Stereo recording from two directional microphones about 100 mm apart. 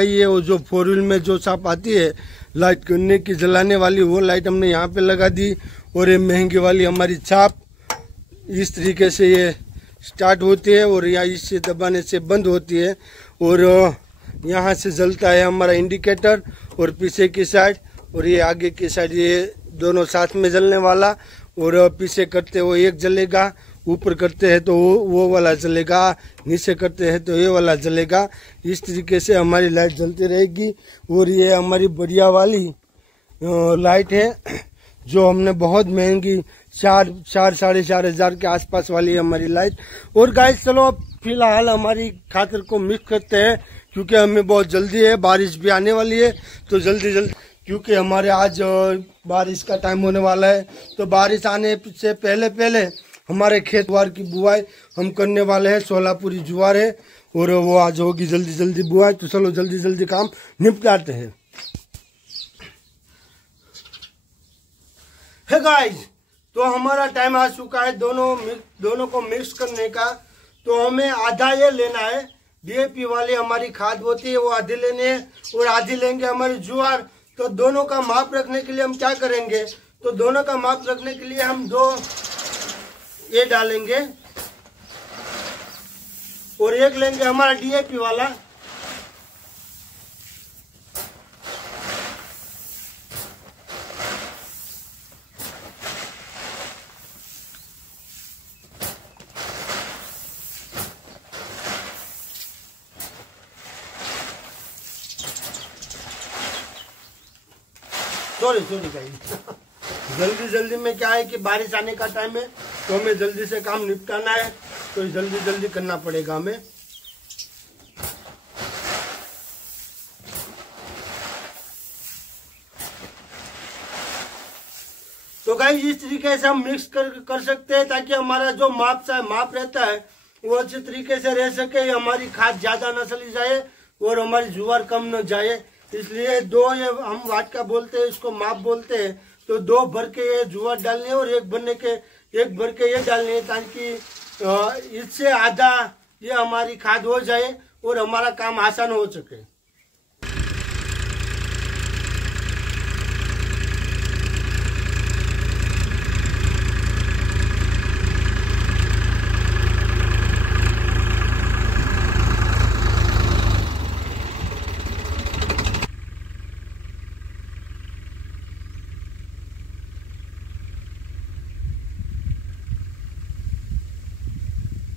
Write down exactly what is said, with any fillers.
ये वो जो फोर व्हील में जो साप आती है लाइट करने की जलाने वाली, वो लाइट हमने यहाँ पे लगा दी। और ये महंगी वाली हमारी छाप इस तरीके से ये स्टार्ट होती है और या इससे दबाने से बंद होती है। और यहाँ से जलता है हमारा इंडिकेटर और पीछे की साइड और ये आगे की साइड, ये दोनों साथ में जलने वाला। और पीछे करते वो एक जलेगा, ऊपर करते हैं तो वो वो वाला जलेगा, नीचे करते हैं तो ये वाला जलेगा। इस तरीके से हमारी लाइट जलती रहेगी। और ये हमारी बढ़िया वाली लाइट है जो हमने बहुत महंगी चार चार साढ़े चार हजार के आसपास वाली है हमारी लाइट। और गाइस चलो अब फिलहाल हमारी खातर को मिक्स करते हैं क्योंकि हमें बहुत जल्दी है, बारिश भी आने वाली है तो जल्दी जल्दी, क्योंकि हमारे आज बारिश का टाइम होने वाला है तो बारिश आने से पहले पहले हमारे खेत ज्वार की बुआई हम करने वाले हैं। सोलापुरी ज्वार है और वो आज होगी जल्दी जल्दी बुआई। तो चलो जल्दी जल्दी काम निपटाते हैं। हे गाइस, तो हमारा टाइम आ चुका है दोनों दोनों को मिक्स करने का। तो हमें आधा ये लेना है, डीएपी वाली हमारी खाद होती है वो आधी लेनी है और आधी लेंगे हमारी ज्वार। तो दोनों का माप रखने के लिए हम क्या करेंगे, तो दोनों का माप रखने के लिए हम दो ये डालेंगे और एक लेंगे हमारा डीएपी वाला सॉरी सॉरी गाइस जल्दी जल्दी में क्या है कि बारिश आने का टाइम है तो हमें जल्दी से काम निपटाना है तो जल्दी जल्दी करना पड़ेगा हमें। तो गाइस इस तरीके से हम मिक्स कर कर सकते हैं ताकि हमारा जो माप सा माप रहता है वो अच्छे तरीके से रह सके, हमारी खाद ज्यादा न चली जाए और हमारी ज्वार कम न जाए। इसलिए दो ये हम वाट का बोलते हैं, इसको माप बोलते हैं। तो दो भर के ये ज्वार डालने है और एक भरने के एक भर के ये डालने है ताकि इससे आधा ये हमारी खाद हो जाए और हमारा काम आसान हो सके।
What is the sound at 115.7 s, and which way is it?
Speech, centre (ahead or behind).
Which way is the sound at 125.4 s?
5° right (ahead or behind).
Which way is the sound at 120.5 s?
45° right (ahead or behind).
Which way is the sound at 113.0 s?
15° right (ahead or behind).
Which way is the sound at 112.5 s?
40° right (ahead or behind).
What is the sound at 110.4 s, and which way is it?
A man's voice, 10° right (ahead or behind).